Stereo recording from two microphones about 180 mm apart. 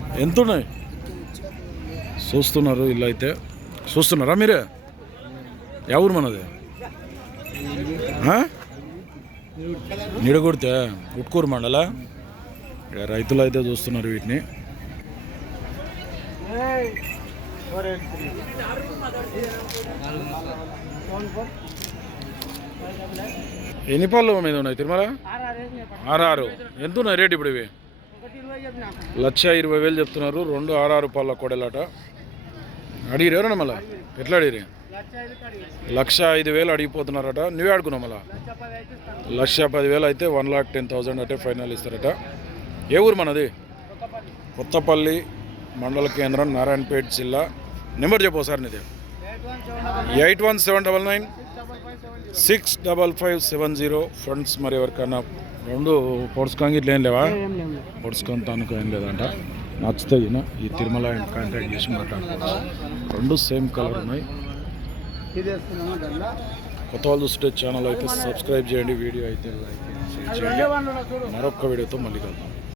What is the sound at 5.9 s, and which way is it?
Speech, 10° left (ahead or behind).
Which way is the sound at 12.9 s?
Centre (ahead or behind).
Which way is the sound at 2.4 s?
10° left (ahead or behind).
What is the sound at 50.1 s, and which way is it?
Speech, centre (ahead or behind).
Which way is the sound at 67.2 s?
5° right (ahead or behind).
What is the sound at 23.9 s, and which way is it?
Speech, 15° left (ahead or behind).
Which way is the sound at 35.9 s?
Centre (ahead or behind).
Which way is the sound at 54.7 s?
15° left (ahead or behind).